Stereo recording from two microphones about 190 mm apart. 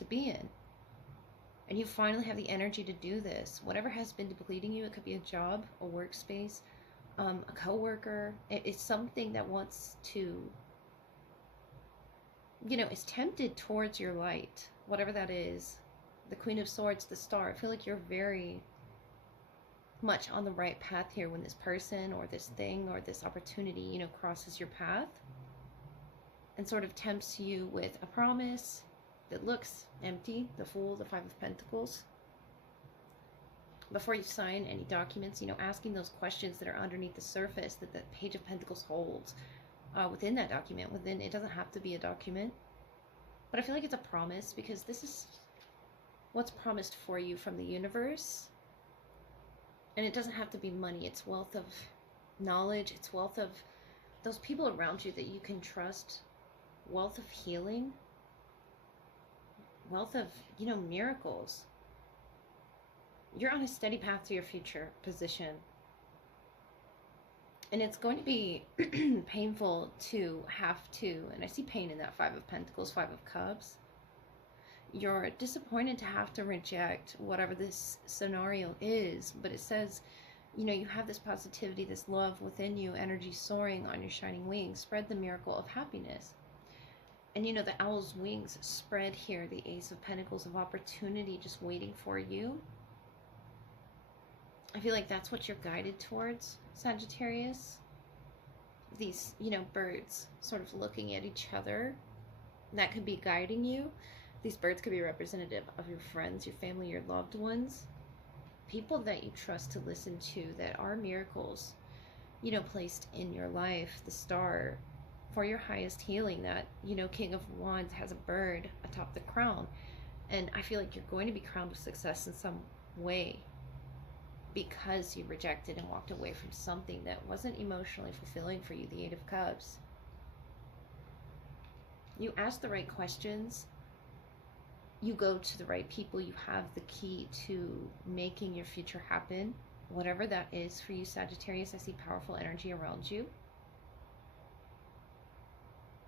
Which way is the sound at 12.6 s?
60° left (ahead or behind).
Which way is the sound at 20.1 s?
65° left (ahead or behind).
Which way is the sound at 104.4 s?
60° left (ahead or behind).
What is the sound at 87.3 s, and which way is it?
Speech, 65° left (ahead or behind).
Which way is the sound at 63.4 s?
60° left (ahead or behind).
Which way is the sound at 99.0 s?
65° left (ahead or behind).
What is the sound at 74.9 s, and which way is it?
Speech, 60° left (ahead or behind).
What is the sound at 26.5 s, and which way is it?
Speech, 60° left (ahead or behind).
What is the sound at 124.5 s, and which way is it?
Speech, 60° left (ahead or behind).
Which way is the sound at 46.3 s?
65° left (ahead or behind).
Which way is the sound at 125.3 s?
55° left (ahead or behind).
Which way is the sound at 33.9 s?
65° left (ahead or behind).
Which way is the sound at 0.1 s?
60° left (ahead or behind).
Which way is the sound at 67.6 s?
65° left (ahead or behind).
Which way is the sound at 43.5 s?
65° left (ahead or behind).